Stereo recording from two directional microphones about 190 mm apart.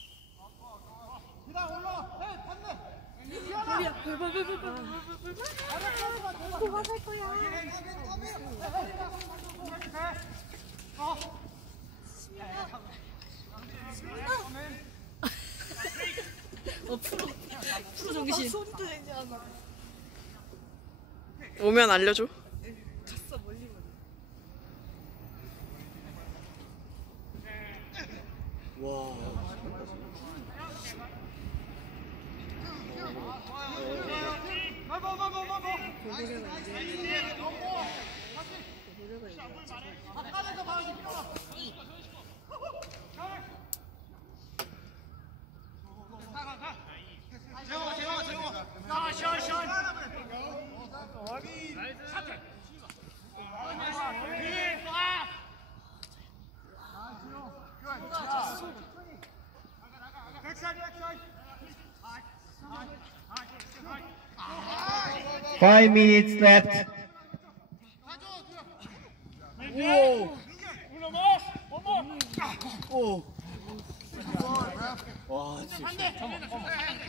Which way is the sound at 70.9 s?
35° left (ahead or behind).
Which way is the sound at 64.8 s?
10° right (ahead or behind).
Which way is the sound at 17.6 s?
40° right (ahead or behind).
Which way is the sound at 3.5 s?
20° right (ahead or behind).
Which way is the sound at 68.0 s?
5° left (ahead or behind).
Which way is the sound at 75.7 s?
25° right (ahead or behind).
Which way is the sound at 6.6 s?
25° right (ahead or behind).